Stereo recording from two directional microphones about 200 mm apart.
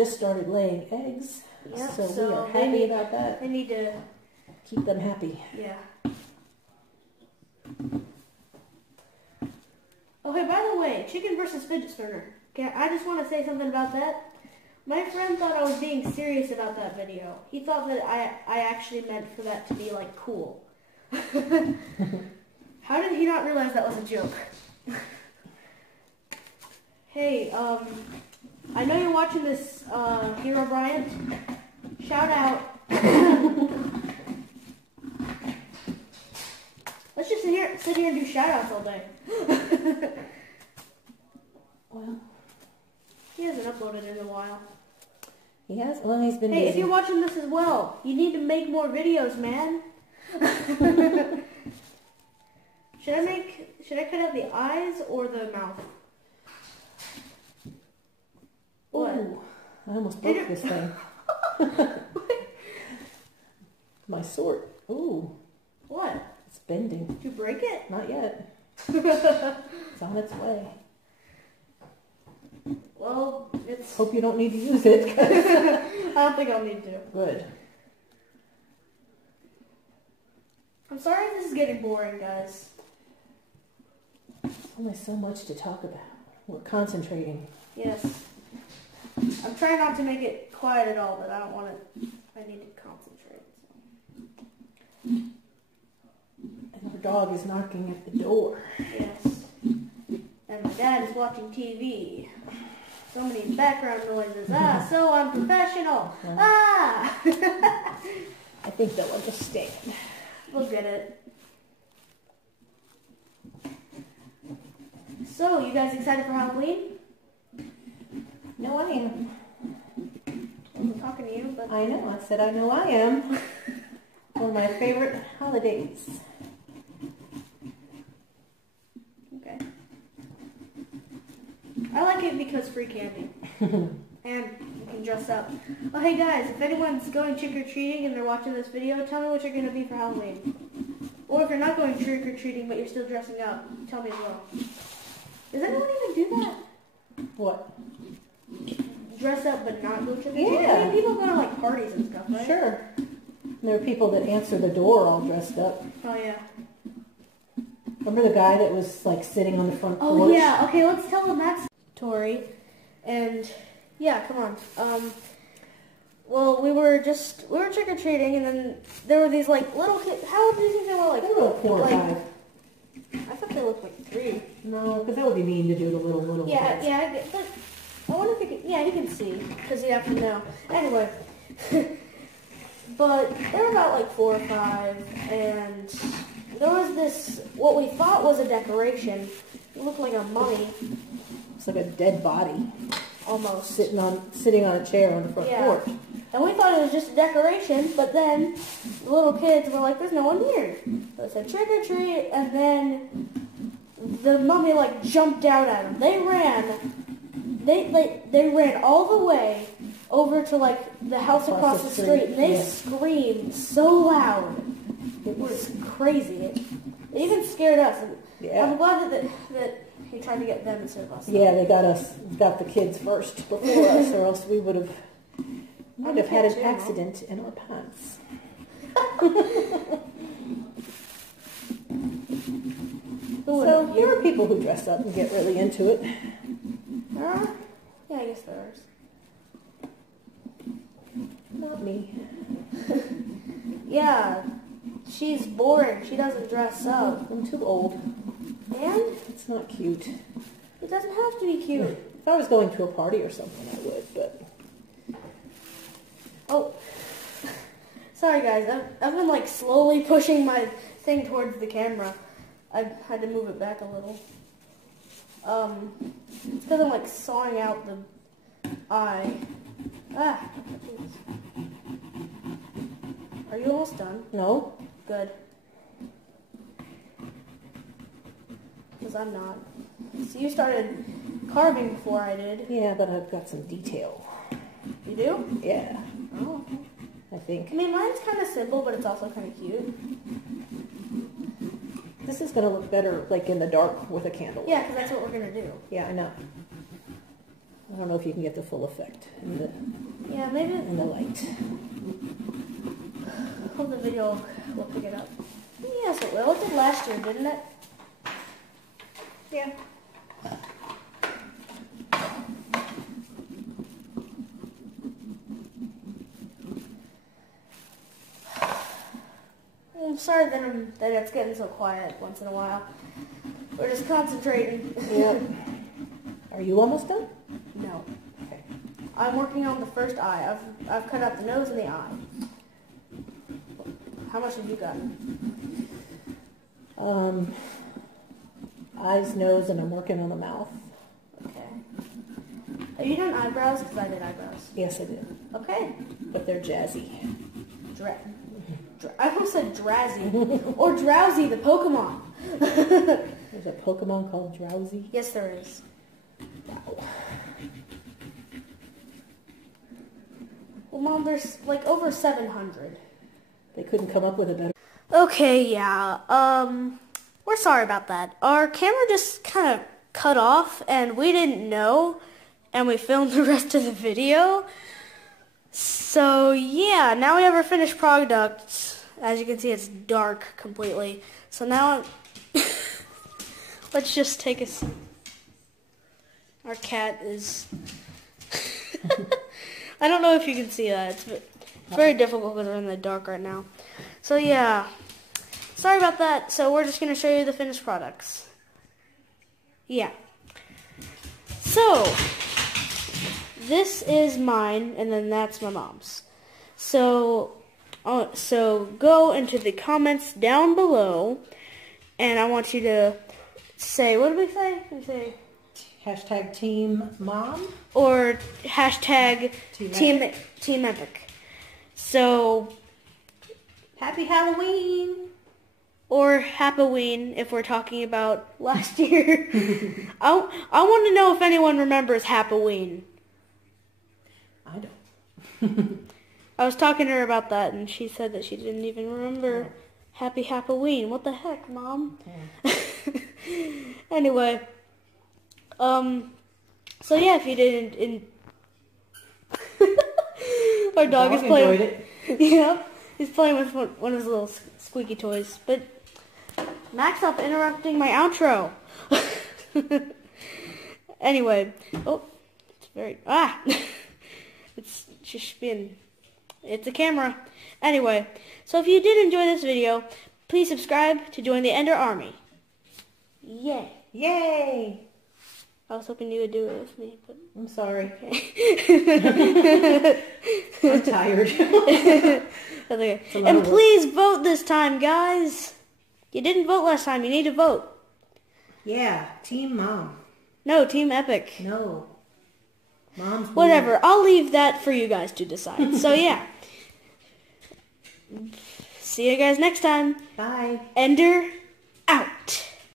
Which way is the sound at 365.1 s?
5° right (ahead or behind).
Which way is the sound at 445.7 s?
Centre (ahead or behind).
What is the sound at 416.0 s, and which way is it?
Speech, 30° right (ahead or behind).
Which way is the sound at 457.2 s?
20° right (ahead or behind).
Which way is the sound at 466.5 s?
5° right (ahead or behind).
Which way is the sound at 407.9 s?
Centre (ahead or behind).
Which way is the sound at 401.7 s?
5° right (ahead or behind).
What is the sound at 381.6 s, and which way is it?
Speech, 20° right (ahead or behind).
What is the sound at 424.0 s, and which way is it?
Speech, 25° right (ahead or behind).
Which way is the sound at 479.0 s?
5° right (ahead or behind).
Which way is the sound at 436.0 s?
5° right (ahead or behind).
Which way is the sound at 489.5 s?
15° left (ahead or behind).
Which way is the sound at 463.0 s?
Centre (ahead or behind).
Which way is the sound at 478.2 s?
5° right (ahead or behind).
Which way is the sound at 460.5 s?
5° right (ahead or behind).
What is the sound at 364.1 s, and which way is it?
Speech, 35° left (ahead or behind).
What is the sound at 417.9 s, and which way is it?
A woman's voice, centre (ahead or behind).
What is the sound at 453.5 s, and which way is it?
A woman's voice, centre (ahead or behind).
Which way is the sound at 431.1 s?
Centre (ahead or behind).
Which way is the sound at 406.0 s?
Centre (ahead or behind).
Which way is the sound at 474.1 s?
30° left (ahead or behind).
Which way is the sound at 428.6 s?
15° right (ahead or behind).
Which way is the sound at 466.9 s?
Centre (ahead or behind).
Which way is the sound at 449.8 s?
Centre (ahead or behind).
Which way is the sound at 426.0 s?
Centre (ahead or behind).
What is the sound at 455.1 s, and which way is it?
A woman's voice, centre (ahead or behind).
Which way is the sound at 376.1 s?
10° right (ahead or behind).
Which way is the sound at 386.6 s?
5° left (ahead or behind).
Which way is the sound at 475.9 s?
5° right (ahead or behind).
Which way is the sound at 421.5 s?
5° right (ahead or behind).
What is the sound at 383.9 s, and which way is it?
A woman's voice, centre (ahead or behind).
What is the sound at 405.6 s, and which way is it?
Speech, 10° left (ahead or behind).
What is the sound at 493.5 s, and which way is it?
Speech, centre (ahead or behind).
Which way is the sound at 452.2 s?
10° left (ahead or behind).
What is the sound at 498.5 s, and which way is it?
Speech, centre (ahead or behind).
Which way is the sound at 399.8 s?
Centre (ahead or behind).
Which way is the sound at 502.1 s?
Centre (ahead or behind).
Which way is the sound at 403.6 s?
Centre (ahead or behind).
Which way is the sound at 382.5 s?
15° right (ahead or behind).